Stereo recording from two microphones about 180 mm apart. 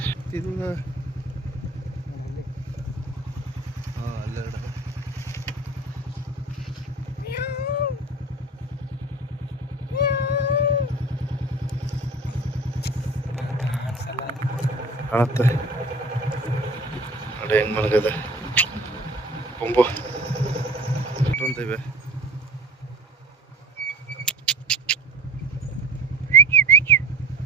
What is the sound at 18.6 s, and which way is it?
Vehicle, 10° left (ahead or behind).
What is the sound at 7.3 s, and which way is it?
Vehicle, 65° left (ahead or behind).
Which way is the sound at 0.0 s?
10° left (ahead or behind).